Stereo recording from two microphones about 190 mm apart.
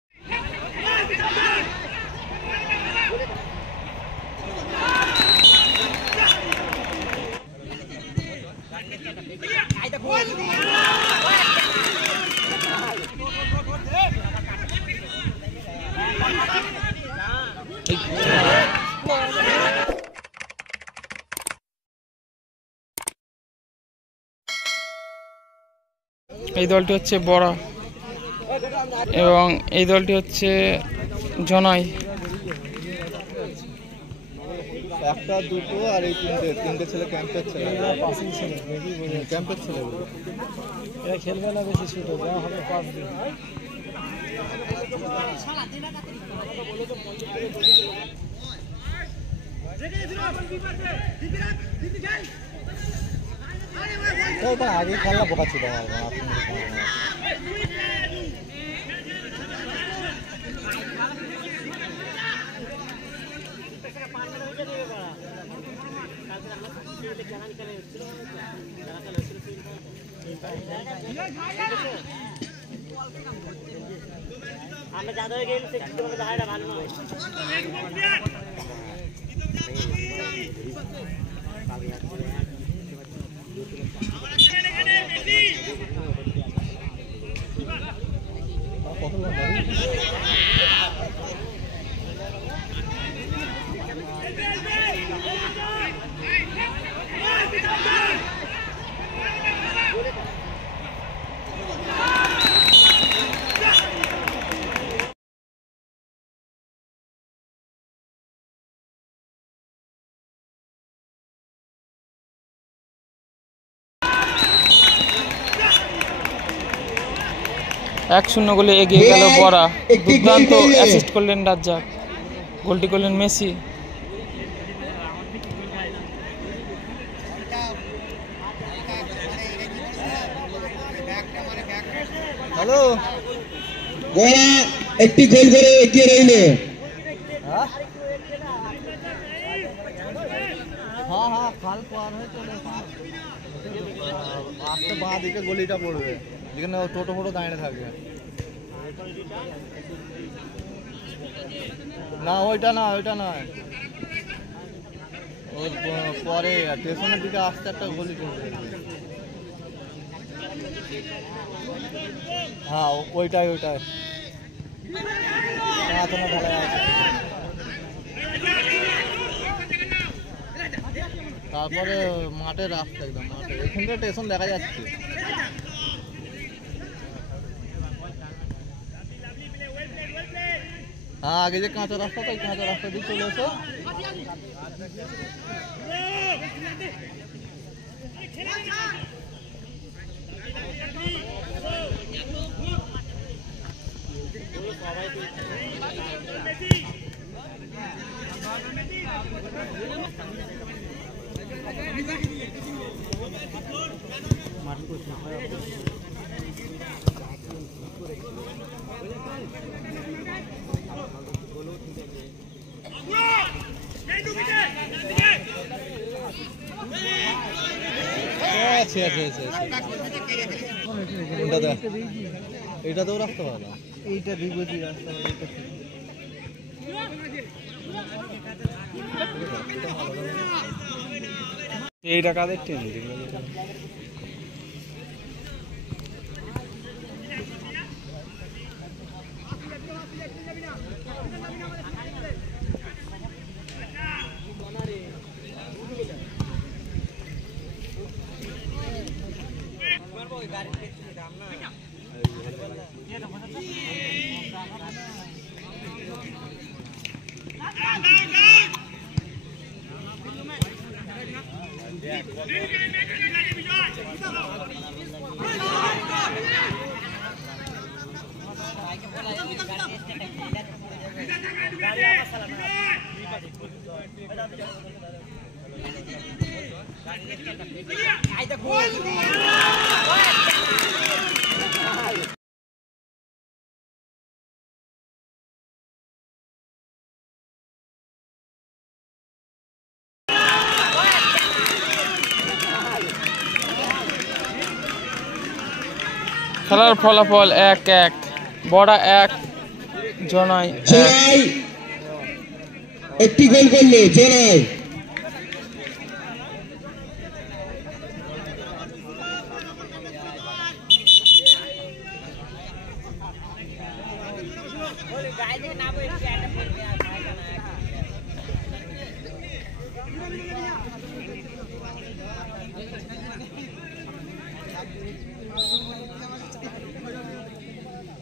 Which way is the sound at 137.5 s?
30° left (ahead or behind).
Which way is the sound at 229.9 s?
65° right (ahead or behind).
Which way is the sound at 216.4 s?
65° right (ahead or behind).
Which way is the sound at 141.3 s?
35° left (ahead or behind).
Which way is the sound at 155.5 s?
20° left (ahead or behind).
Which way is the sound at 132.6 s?
20° left (ahead or behind).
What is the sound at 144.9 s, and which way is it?
Speech, 20° left (ahead or behind).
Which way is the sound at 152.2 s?
20° left (ahead or behind).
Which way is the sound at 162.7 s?
35° left (ahead or behind).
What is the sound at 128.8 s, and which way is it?
Chatter, 65° right (ahead or behind).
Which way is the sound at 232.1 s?
50° right (ahead or behind).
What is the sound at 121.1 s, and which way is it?
Speech, 10° right (ahead or behind).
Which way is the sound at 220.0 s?
20° left (ahead or behind).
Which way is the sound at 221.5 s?
40° left (ahead or behind).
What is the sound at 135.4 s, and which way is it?
A man's voice, centre (ahead or behind).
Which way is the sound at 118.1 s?
10° right (ahead or behind).